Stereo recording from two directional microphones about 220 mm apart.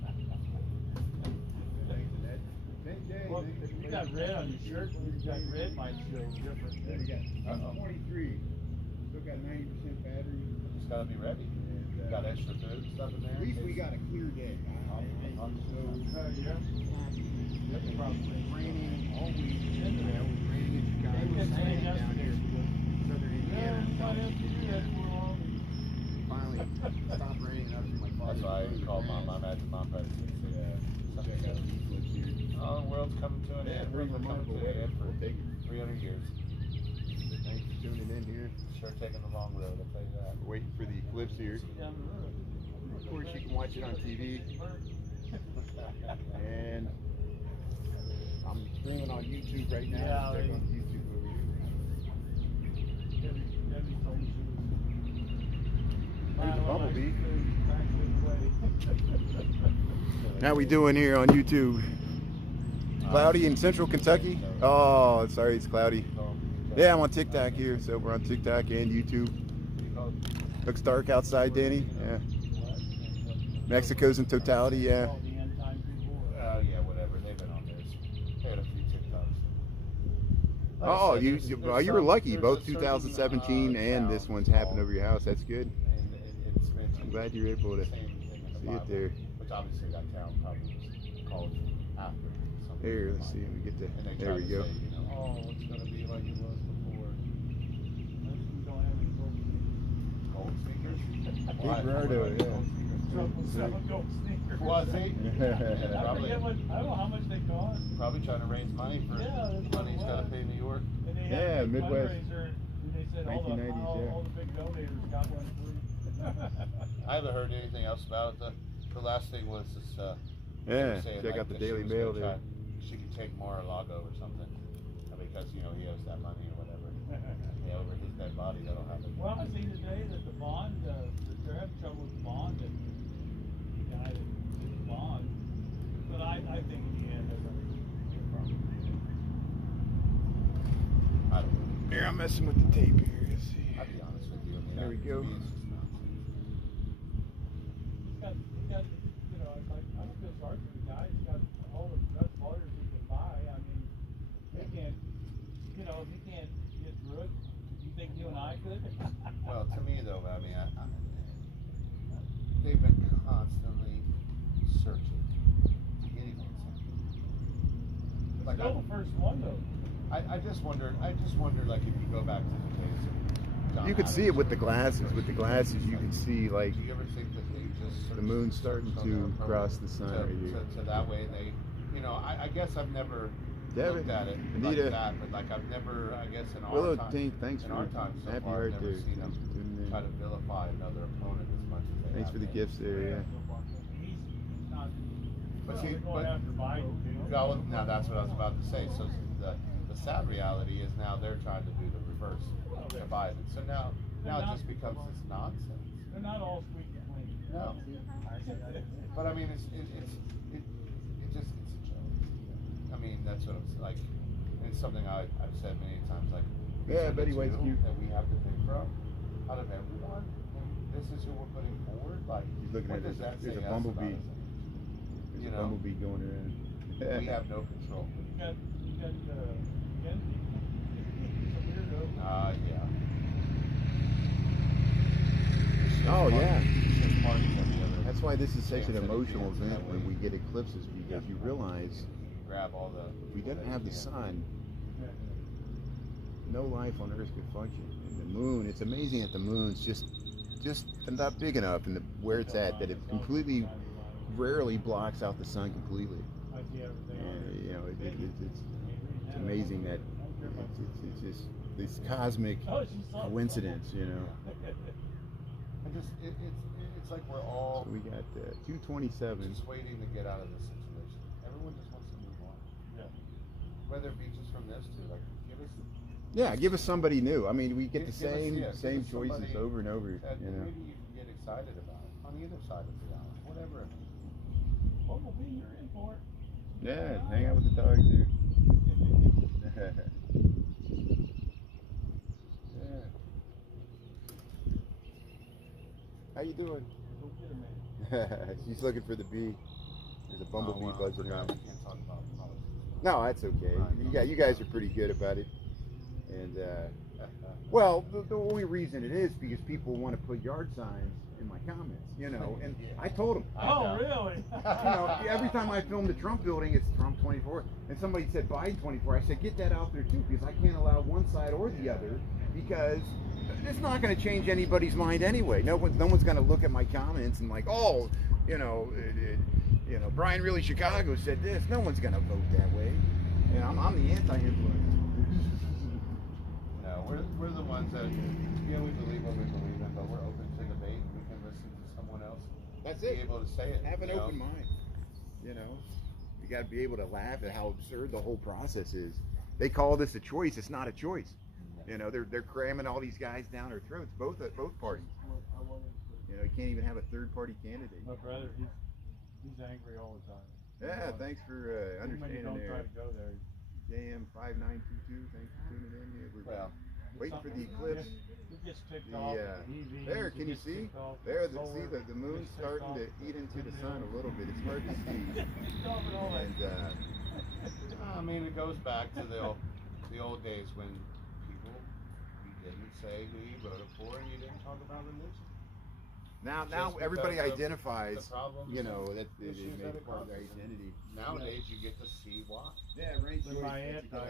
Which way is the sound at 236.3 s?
45° left (ahead or behind).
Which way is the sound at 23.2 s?
35° left (ahead or behind).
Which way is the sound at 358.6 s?
35° left (ahead or behind).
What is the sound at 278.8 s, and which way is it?
Speech, 15° right (ahead or behind).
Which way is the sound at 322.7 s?
5° left (ahead or behind).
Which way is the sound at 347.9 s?
35° left (ahead or behind).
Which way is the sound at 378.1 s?
25° left (ahead or behind).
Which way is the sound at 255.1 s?
15° right (ahead or behind).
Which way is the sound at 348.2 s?
30° left (ahead or behind).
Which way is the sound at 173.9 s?
10° right (ahead or behind).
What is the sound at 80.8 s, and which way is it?
Speech, 10° right (ahead or behind).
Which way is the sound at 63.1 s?
15° right (ahead or behind).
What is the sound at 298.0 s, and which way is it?
Speech, 20° left (ahead or behind).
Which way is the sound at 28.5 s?
20° left (ahead or behind).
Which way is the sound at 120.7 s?
5° right (ahead or behind).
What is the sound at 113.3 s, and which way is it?
Speech, 15° right (ahead or behind).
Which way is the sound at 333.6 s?
5° right (ahead or behind).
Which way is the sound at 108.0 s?
20° left (ahead or behind).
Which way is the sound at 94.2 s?
15° right (ahead or behind).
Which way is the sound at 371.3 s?
10° right (ahead or behind).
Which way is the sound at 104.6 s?
25° left (ahead or behind).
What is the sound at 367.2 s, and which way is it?
Speech, 10° right (ahead or behind).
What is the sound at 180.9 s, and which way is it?
Speech, 25° left (ahead or behind).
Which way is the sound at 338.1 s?
40° left (ahead or behind).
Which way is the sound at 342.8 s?
35° left (ahead or behind).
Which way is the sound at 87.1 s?
15° right (ahead or behind).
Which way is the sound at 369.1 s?
15° right (ahead or behind).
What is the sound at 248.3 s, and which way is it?
Speech, 15° right (ahead or behind).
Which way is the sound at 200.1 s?
25° left (ahead or behind).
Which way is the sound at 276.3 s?
15° right (ahead or behind).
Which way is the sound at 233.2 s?
50° left (ahead or behind).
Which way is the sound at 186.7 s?
15° right (ahead or behind).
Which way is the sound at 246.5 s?
15° right (ahead or behind).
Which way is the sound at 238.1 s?
15° right (ahead or behind).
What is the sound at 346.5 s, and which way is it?
Speech, 50° left (ahead or behind).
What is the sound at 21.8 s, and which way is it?
Vehicle, 35° left (ahead or behind).